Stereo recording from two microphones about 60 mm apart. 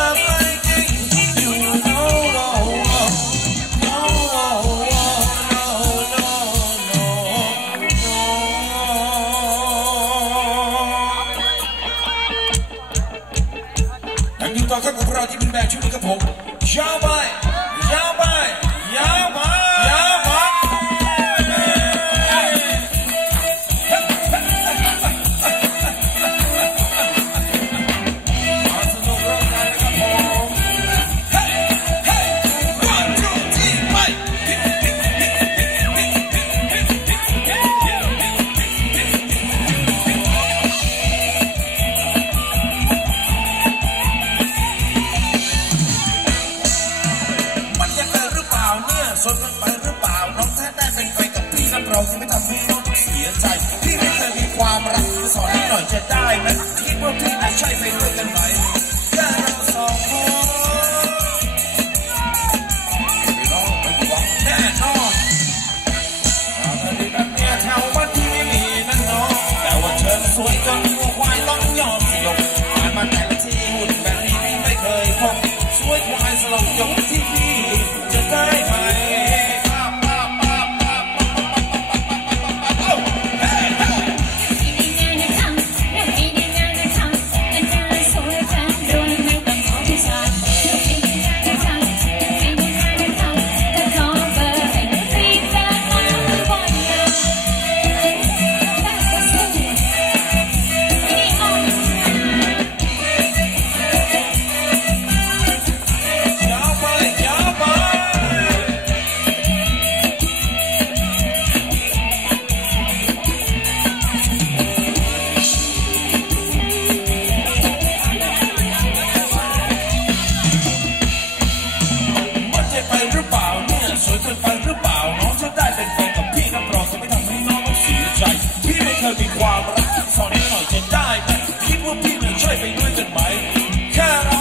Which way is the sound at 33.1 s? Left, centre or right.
Centre.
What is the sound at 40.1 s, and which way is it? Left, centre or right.
Music, centre.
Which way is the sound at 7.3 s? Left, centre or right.
Centre.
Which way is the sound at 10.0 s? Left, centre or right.
Centre.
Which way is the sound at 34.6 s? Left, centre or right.
Left.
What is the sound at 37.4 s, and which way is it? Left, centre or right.
Music, left.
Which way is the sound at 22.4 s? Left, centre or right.
Left.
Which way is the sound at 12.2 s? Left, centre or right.
Centre.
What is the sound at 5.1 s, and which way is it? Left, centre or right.
Music, centre.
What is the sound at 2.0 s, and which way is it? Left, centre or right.
Music, centre.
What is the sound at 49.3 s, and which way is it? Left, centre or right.
Music, right.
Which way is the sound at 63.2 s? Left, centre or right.
Right.